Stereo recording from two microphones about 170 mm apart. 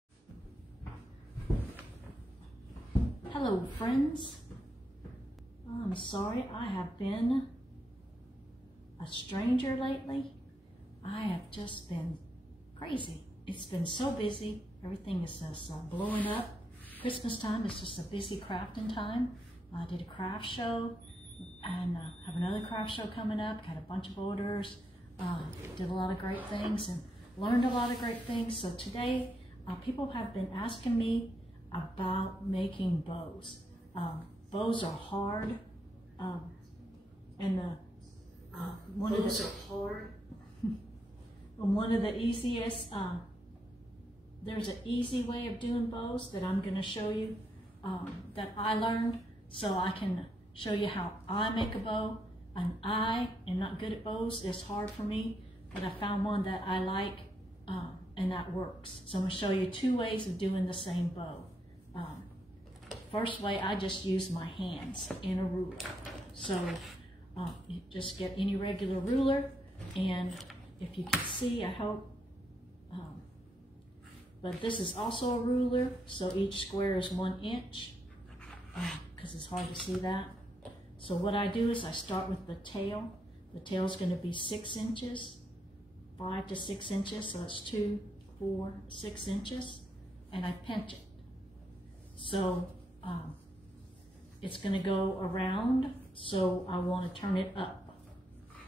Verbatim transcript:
Hello friends, I'm sorry I have been a stranger lately. I have just been crazy. It's been so busy. Everything is just uh, blowing up. Christmas time is just a busy crafting time. I did a craft show and uh, have another craft show coming up. Got a bunch of orders. Uh, did a lot of great things and learned a lot of great things. So today uh, people have been asking me about making bows. Um, bows are hard, um, and the uh, one bows of the, are hard. One of the easiest. Uh, there's an easy way of doing bows that I'm going to show you um, that I learned, so I can show you how I make a bow. And I am not good at bows; it's hard for me, but I found one that I like, um, and that works. So I'm going to show you two ways of doing the same bow. Um, first way, I just use my hands in a ruler. So uh, you just get any regular ruler, and if you can see, I hope, um, but this is also a ruler, so each square is one inch, because uh, it's hard to see that. So what I do is I start with the tail. The tail is going to be six inches, five to six inches, so it's two, four, six inches, and I pinch it. So um, it's going to go around, so I want to turn it up.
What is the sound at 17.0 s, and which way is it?
A woman's voice, 30° left (ahead or behind).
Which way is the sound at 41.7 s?
30° left (ahead or behind).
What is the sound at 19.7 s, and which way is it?
Speech, 30° left (ahead or behind).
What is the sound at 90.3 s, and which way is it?
Speech, 30° left (ahead or behind).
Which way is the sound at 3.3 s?
25° left (ahead or behind).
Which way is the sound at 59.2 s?
30° left (ahead or behind).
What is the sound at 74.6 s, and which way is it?
Speech, 30° left (ahead or behind).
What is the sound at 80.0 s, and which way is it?
Speech, 25° left (ahead or behind).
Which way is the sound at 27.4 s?
30° left (ahead or behind).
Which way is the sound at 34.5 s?
30° left (ahead or behind).